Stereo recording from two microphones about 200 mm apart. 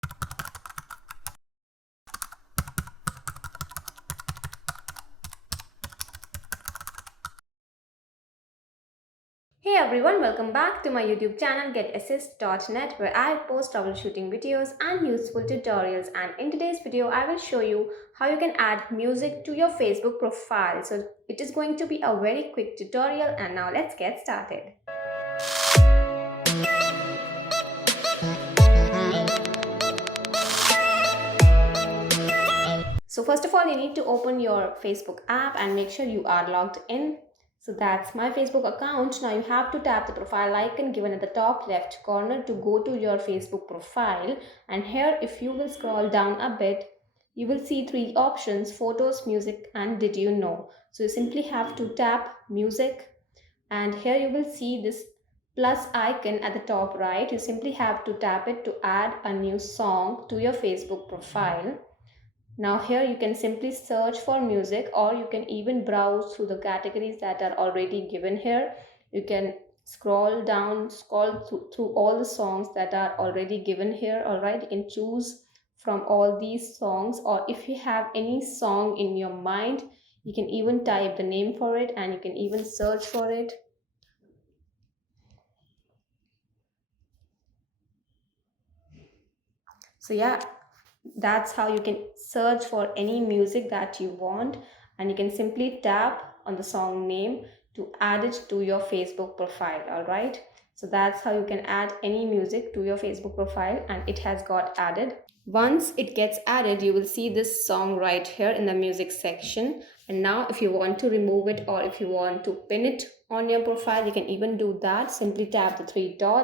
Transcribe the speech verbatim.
Hey everyone, welcome back to my YouTube channel get assist dot net, where I post troubleshooting videos and useful tutorials. And in today's video I will show you how you can add music to your Facebook profile. So it is going to be a very quick tutorial, and now let's get started. So first of all, you need to open your Facebook app and make sure you are logged in. So that's my Facebook account. Now you have to tap the profile icon given at the top left corner to go to your Facebook profile. And here, if you will scroll down a bit, you will see three options: photos, music, and did you know. So you simply have to tap music, and here you will see this plus icon at the top right. You simply have to tap it to add a new song to your Facebook profile. Now here you can simply search for music, or you can even browse through the categories that are already given here. You can scroll down, scroll through, through all the songs that are already given here. All right, you can choose from all these songs, or if you have any song in your mind, you can even type the name for it and you can even search for it. So yeah, that's how you can search for any music that you want, and you can simply tap on the song name to add it to your Facebook profile. All right, so that's how you can add any music to your Facebook profile, and it has got added. Once it gets added, you will see this song right here in the music section. And now if you want to remove it, or if you want to pin it on your profile, you can even do that. Simply tap the three dots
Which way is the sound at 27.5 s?
Centre (ahead or behind).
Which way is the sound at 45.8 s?
20° right (ahead or behind).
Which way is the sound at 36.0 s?
50° right (ahead or behind).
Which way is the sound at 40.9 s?
20° right (ahead or behind).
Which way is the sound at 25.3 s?
Centre (ahead or behind).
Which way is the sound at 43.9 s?
65° right (ahead or behind).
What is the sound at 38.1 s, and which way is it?
A woman's voice, 65° right (ahead or behind).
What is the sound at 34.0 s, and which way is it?
A woman's voice, 40° right (ahead or behind).